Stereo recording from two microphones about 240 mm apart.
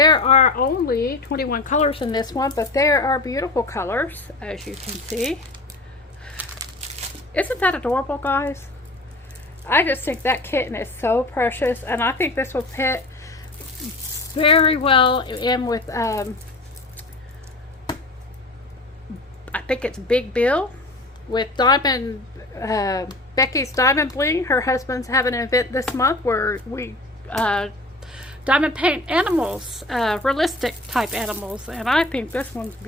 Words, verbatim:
There are only twenty-one colors in this one, but there are beautiful colors, as you can see. Isn't that adorable, guys? I just think that kitten is so precious, and I think this will fit very well in with, um, I think it's Big Bill, with Diamond, uh, Becky's Diamond Bling. Her husband's having an event this month where we uh, diamond paint animals, uh, realistic type animals, and I think this one's beautiful.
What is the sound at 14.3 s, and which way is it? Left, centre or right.
Speech, left.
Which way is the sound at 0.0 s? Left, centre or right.
Left.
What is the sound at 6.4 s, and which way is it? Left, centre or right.
Crushing, centre.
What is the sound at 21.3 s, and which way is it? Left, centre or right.
Speech, centre.